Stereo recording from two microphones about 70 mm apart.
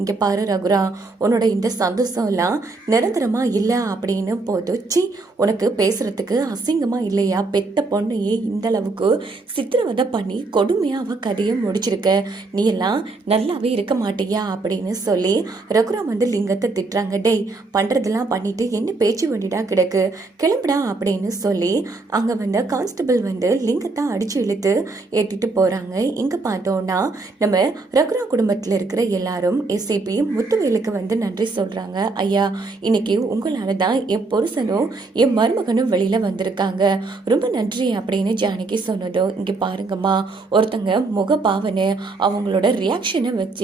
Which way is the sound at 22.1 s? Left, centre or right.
Right.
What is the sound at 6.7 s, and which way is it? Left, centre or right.
A woman's voice, right.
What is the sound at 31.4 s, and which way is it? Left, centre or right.
Speech, right.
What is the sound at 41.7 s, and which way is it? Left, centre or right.
Speech, right.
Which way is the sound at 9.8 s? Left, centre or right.
Right.